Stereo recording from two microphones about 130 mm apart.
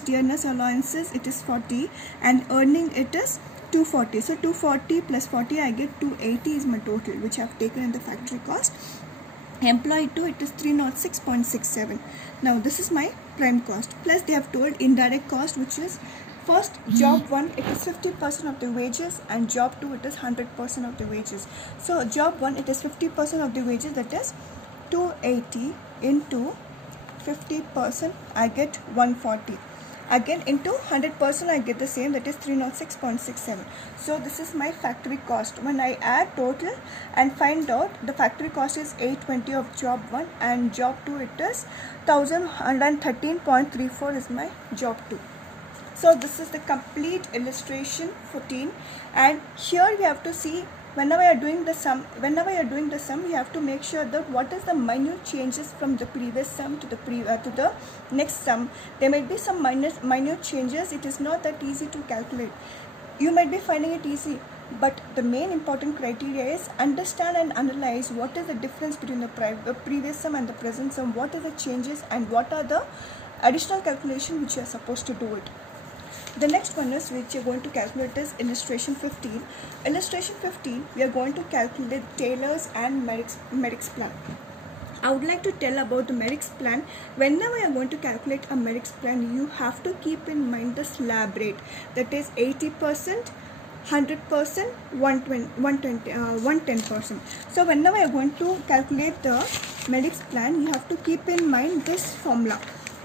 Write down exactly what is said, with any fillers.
dearness allowances it is forty and earning it is two forty. So two forty plus forty I get two eighty is my total which I have taken in the factory cost. Employee two it is three oh six point six seven. Now this is my prime cost. Plus they have told indirect cost which is first job one it is fifty percent of the wages and job two it is one hundred percent of the wages. So job one it is fifty percent of the wages, that is two eighty into fifty percent I get one forty. Again into one hundred percent I get the same, that is three oh six point six seven. So this is my factory cost. When I add total and find out the factory cost is eight twenty of job one and job two it is one thousand one hundred thirteen point three four is my job two. So this is the complete illustration fourteen, and here you have to see whenever you are doing the sum, whenever you are doing the sum, you have to make sure that what is the minute changes from the previous sum to the pre uh, to the next sum. There might be some minus minute changes. It is not that easy to calculate. You might be finding it easy, but the main important criteria is understand and analyze what is the difference between the pre uh, previous sum and the present sum. What are the changes and what are the additional calculation which you are supposed to do it. The next one is which you are going to calculate is illustration fifteen. Illustration fifteen, we are going to calculate Taylor's and Merrick's, Merrick's plan. I would like to tell about the Merrick's plan. Whenever you are going to calculate a Merrick's plan, you have to keep in mind the slab rate, that is eighty percent, one hundred percent, one hundred ten percent. So whenever you are going to calculate the Merrick's plan, you have to keep in mind this formula.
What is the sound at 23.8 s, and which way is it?
A woman's voice, 85° left.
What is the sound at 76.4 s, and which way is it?
A woman's voice, 55° left (ahead or behind).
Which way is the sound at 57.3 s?
40° left (ahead or behind).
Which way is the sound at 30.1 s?
90° left.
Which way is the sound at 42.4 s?
30° left (ahead or behind).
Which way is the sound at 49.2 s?
40° left (ahead or behind).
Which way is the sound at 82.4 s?
40° left (ahead or behind).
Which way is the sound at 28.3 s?
90° left.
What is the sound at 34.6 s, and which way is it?
A woman's voice, 30° left (ahead or behind).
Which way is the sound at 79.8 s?
90° left.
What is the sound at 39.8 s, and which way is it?
A woman's voice, 30° left (ahead or behind).